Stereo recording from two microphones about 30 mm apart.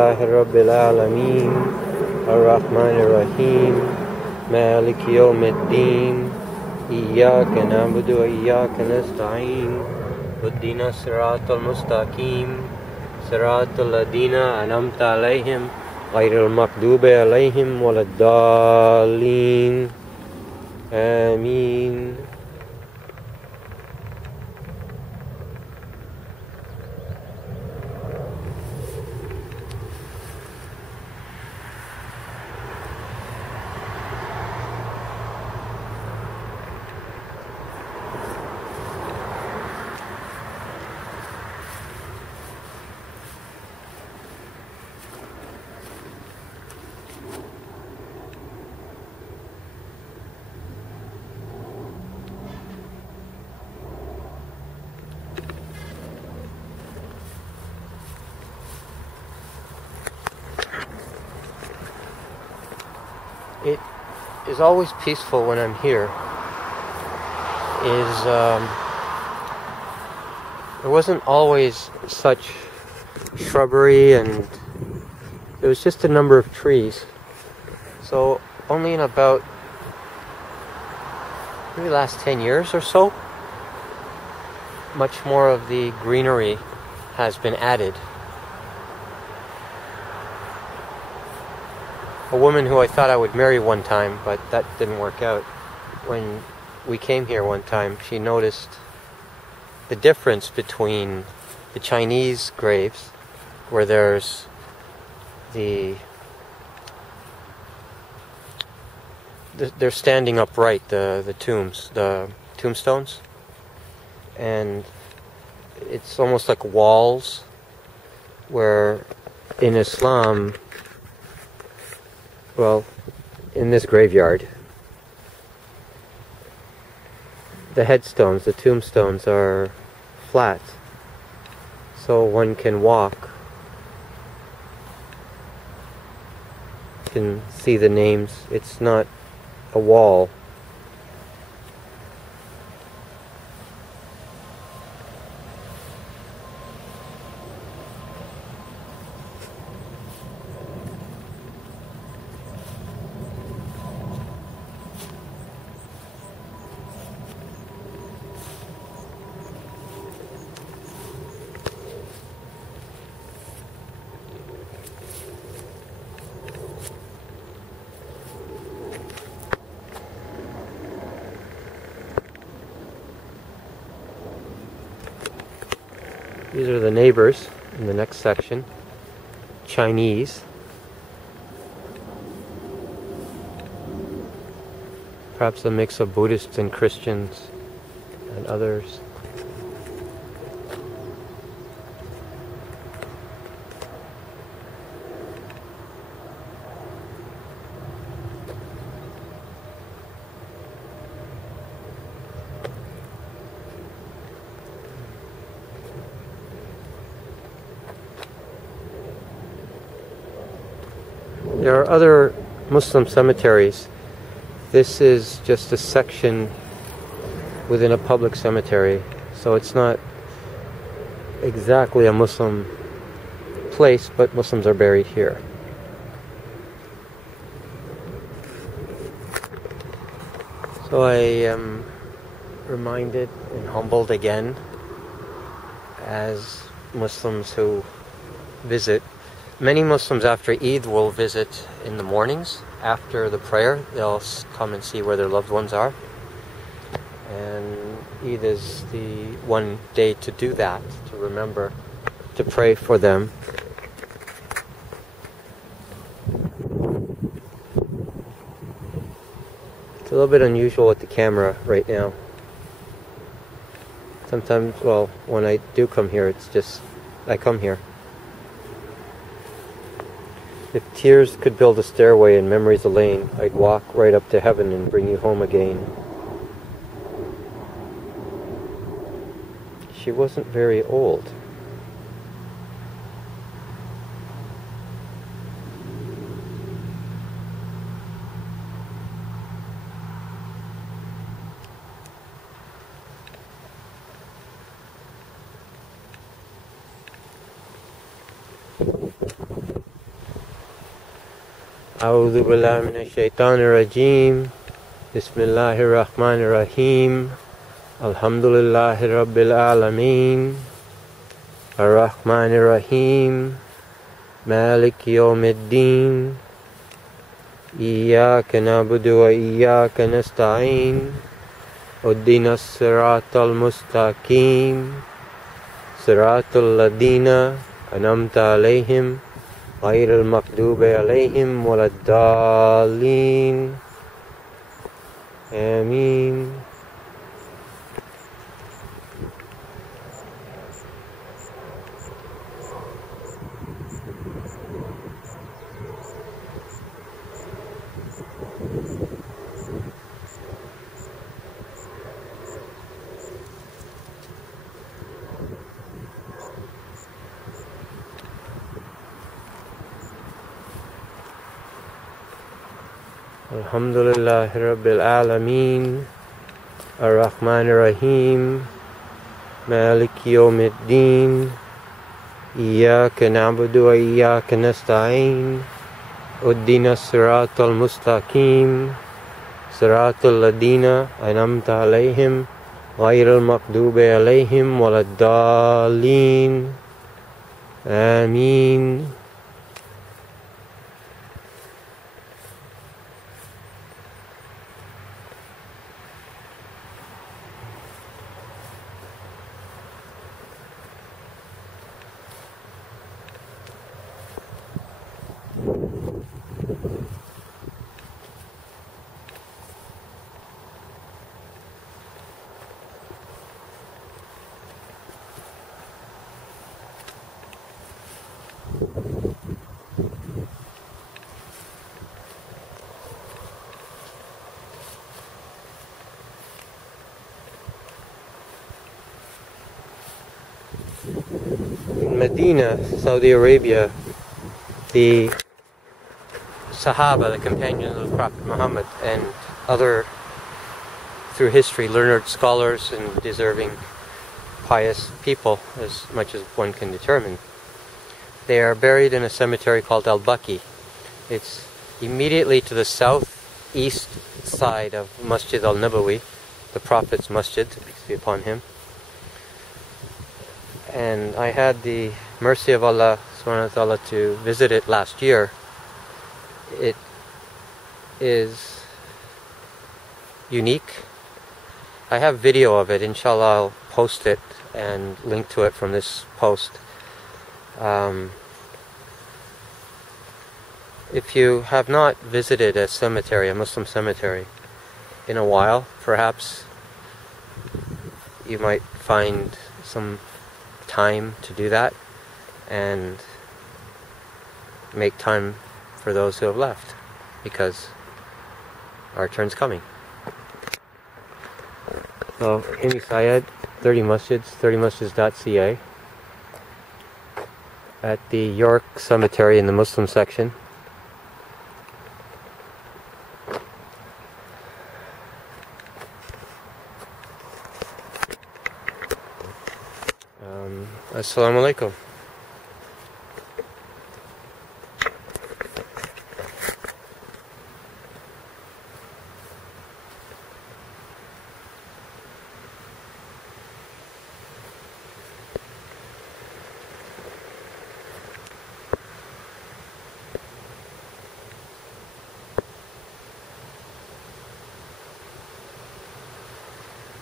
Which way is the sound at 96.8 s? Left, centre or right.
Centre.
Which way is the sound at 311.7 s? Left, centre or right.
Centre.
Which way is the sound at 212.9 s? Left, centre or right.
Centre.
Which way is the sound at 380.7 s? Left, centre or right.
Centre.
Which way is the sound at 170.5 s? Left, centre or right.
Centre.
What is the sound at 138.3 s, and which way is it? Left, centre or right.
Speech, centre.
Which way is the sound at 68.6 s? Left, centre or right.
Centre.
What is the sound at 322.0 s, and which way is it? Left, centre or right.
Speech, centre.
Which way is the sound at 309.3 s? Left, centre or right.
Centre.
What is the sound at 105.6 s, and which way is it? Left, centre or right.
Speech, centre.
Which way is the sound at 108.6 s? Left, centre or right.
Centre.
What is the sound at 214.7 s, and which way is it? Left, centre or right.
Speech, centre.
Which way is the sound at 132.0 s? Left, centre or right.
Centre.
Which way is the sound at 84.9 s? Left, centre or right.
Centre.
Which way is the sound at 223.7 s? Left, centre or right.
Right.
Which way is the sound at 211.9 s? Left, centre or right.
Centre.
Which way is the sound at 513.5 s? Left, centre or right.
Centre.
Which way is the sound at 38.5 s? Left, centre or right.
Centre.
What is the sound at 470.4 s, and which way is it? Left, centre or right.
Speech, centre.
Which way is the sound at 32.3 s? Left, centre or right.
Centre.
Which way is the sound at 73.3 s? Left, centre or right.
Centre.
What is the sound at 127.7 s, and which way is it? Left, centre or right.
Speech, centre.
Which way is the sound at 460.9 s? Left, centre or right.
Centre.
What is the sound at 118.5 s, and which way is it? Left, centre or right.
Speech, centre.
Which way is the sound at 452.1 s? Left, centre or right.
Centre.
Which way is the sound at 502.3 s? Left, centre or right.
Centre.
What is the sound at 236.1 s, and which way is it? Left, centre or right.
Speech, centre.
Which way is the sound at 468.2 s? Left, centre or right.
Centre.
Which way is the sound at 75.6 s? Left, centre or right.
Centre.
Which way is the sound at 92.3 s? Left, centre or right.
Centre.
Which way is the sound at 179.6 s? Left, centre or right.
Centre.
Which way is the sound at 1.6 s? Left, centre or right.
Centre.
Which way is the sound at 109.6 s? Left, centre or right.
Centre.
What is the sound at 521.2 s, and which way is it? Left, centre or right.
Speech, centre.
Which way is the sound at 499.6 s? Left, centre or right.
Centre.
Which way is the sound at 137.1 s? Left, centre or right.
Centre.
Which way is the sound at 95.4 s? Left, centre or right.
Centre.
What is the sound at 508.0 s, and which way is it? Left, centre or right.
Speech, centre.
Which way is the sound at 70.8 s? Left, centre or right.
Centre.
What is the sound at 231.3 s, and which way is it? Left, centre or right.
Speech, centre.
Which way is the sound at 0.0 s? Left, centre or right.
Centre.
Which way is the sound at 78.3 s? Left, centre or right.
Left.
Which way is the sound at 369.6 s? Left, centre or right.
Centre.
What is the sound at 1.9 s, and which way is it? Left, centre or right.
Speech, centre.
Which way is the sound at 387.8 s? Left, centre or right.
Centre.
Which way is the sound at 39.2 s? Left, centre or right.
Centre.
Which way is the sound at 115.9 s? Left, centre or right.
Centre.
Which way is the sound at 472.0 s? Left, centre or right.
Centre.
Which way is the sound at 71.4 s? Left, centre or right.
Centre.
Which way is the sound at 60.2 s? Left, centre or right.
Centre.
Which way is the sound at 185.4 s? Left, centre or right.
Centre.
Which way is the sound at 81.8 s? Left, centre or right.
Left.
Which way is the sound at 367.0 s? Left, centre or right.
Centre.